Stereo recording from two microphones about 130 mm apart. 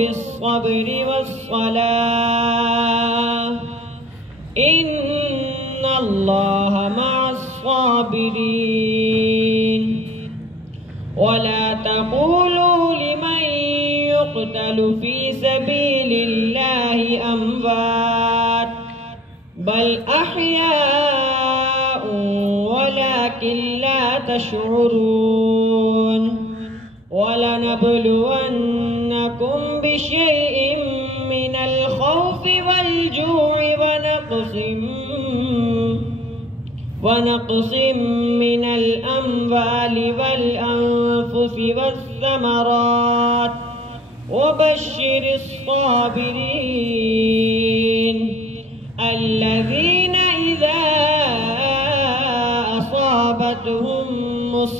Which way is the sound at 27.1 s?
55° right (ahead or behind).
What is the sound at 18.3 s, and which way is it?
Mantra, 60° right (ahead or behind).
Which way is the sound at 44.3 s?
55° right (ahead or behind).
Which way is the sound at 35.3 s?
55° right (ahead or behind).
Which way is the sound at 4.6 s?
55° right (ahead or behind).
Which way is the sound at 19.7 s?
60° right (ahead or behind).